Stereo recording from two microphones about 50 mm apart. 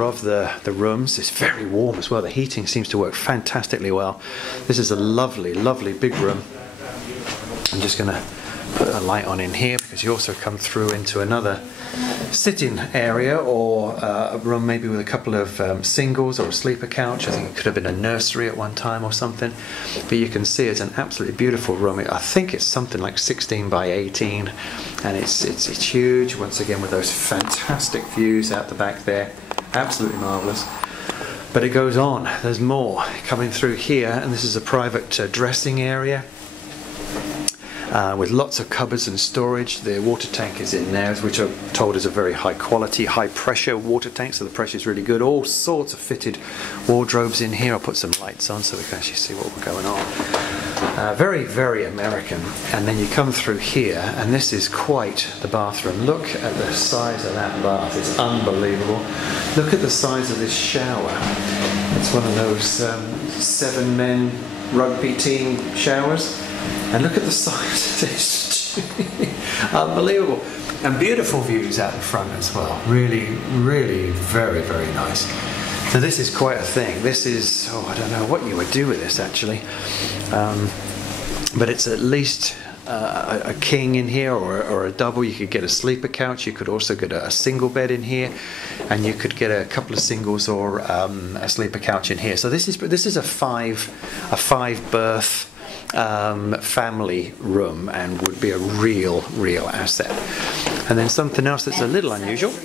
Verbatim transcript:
of the, the rooms. It's very warm as well. The heating seems to work fantastically well. This is a lovely, lovely big room. I'm just going to put a light on in here because you also come through into another sitting area, or uh, a room maybe with a couple of um, singles or a sleeper couch. I think it could have been a nursery at one time or something, but you can see it's an absolutely beautiful room. I think it's something like sixteen by eighteen, and it's, it's, it's huge, once again with those fantastic views out the back there. Absolutely marvellous. But it goes on, there's more coming through here, and this is a private uh, dressing area. Uh, with lots of cupboards and storage. The water tank is in there, which I'm told is a very high quality, high pressure water tank, so the pressure is really good. All sorts of fitted wardrobes in here. I'll put some lights on so we can actually see what we're going on. Uh, very, very American. And then you come through here, and this is quite the bathroom. Look at the size of that bath. It's unbelievable. Look at the size of this shower. It's one of those um, seven men rugby team showers. And look at the size of this. Unbelievable. And beautiful views out the front as well. Really, really very, very nice. So this is quite a thing. This is, oh, I don't know what you would do with this actually. Um, but it's at least uh, a, a king in here, or, or a double. You could get a sleeper couch. You could also get a, a single bed in here. And you could get a couple of singles or um, a sleeper couch in here. So this is, this is a five, a five berth Um, family room, and would be a real, real asset. And then something else that's a little unusual.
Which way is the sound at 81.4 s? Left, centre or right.
Centre.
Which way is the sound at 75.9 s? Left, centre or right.
Left.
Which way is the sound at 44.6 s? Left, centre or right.
Left.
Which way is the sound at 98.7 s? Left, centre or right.
Centre.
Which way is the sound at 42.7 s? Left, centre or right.
Left.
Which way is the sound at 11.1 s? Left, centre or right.
Centre.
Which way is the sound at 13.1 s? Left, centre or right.
Centre.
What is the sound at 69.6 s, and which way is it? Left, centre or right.
Speech, centre.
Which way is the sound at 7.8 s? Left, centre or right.
Left.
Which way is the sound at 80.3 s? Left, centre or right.
Left.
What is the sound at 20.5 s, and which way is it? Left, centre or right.
Speech, centre.